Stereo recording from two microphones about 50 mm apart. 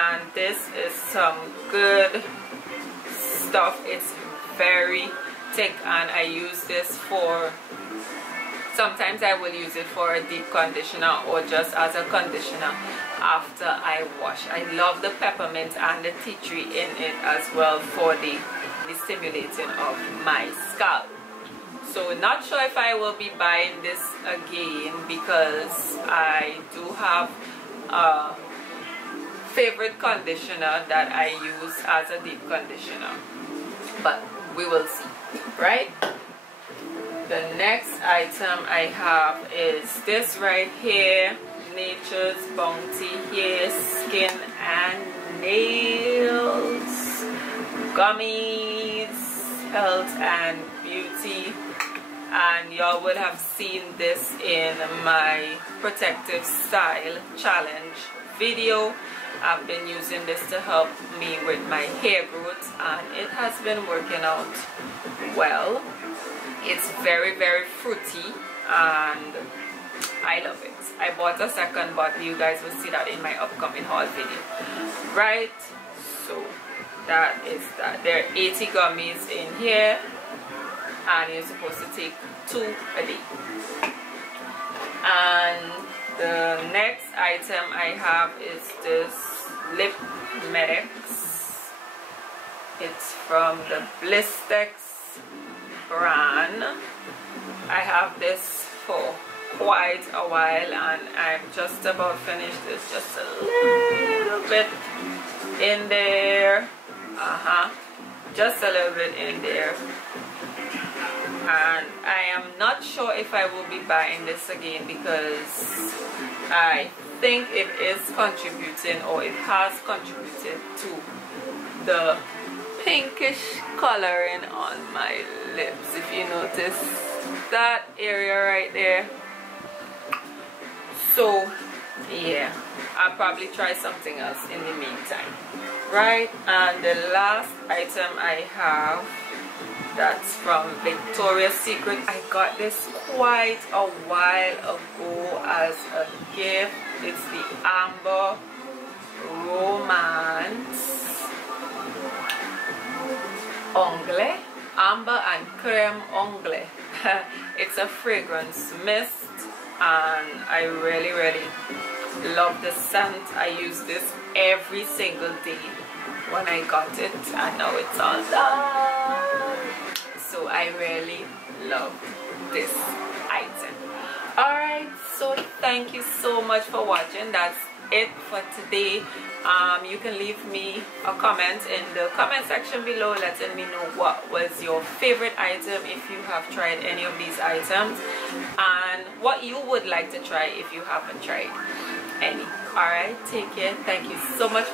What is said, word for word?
And this is some good stuff. It's very thick, and I use this for, sometimes I will use it for a deep conditioner or just as a conditioner after I wash. I love the peppermint and the tea tree in it as well for the, the stimulating of my scalp. So not sure if I will be buying this again, because I do have a favorite conditioner that I use as a deep conditioner, but we will see, right? The next item I have is this right here, Nature's Bounty Hair, Skin and Nails Gummies, Health and Beauty. And y'all would have seen this in my Protective Style Challenge video. I've been using this to help me with my hair growth, and it has been working out well. It's very very fruity and I love it. I bought a second bottle. You guys will see that in my upcoming haul video, right? So that is that. There are eighty gummies in here, and you're supposed to take two a day. And the next item I have is this Lip Medics. It's from the Blistex brand. I have this for quite a while, and I'm just about finished. There's just a little bit in there. Uh-huh. Just a little bit in there. And I am not sure if I will be buying this again, because I think it is contributing, or it has contributed to the pinkish coloring on my lips. If you notice that area right there. So yeah, I'll probably try something else in the meantime, right? And the last item I have, that's from Victoria's Secret. I got this quite a while ago as a gift. It's the Amber Romance Ongle, Amber and Creme Ongle. It's a fragrance mist, and I really really love the scent. I use this every single day when I got it, and now it's all done. So I really love this item. Alright, so thank you so much for watching. That's it for today. Um, you can leave me a comment in the comment section below letting me know what was your favorite item, if you have tried any of these items, and what you would like to try if you haven't tried any. Alright, take care. Thank you so much for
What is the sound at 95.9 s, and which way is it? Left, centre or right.
A woman's voice, centre.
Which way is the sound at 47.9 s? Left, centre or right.
Centre.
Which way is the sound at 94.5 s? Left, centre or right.
Centre.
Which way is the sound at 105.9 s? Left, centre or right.
Centre.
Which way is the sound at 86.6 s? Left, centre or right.
Centre.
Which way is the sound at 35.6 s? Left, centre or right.
Centre.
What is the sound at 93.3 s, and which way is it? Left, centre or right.
A woman's voice, centre.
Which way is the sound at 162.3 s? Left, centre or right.
Centre.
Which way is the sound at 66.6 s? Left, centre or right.
Centre.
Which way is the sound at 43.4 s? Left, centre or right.
Centre.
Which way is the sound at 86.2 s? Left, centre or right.
Left.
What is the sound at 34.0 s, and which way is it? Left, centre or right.
Speech, centre.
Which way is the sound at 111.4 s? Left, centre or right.
Centre.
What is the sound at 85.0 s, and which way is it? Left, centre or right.
Speech, centre.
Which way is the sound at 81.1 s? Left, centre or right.
Centre.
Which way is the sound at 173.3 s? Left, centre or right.
Centre.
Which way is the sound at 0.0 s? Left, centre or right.
Centre.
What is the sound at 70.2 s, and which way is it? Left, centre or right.
Speech, centre.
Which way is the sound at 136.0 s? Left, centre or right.
Centre.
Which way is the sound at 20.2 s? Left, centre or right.
Centre.